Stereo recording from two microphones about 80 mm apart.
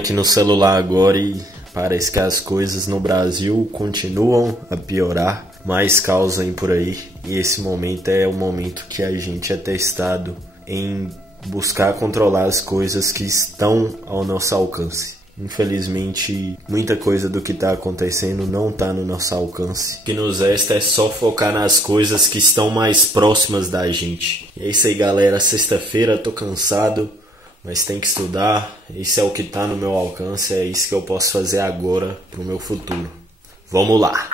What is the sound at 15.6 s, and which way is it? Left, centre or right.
Speech, right.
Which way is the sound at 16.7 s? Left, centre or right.
Right.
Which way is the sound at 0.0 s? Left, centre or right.
Right.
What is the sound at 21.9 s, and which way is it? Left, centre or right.
Speech, right.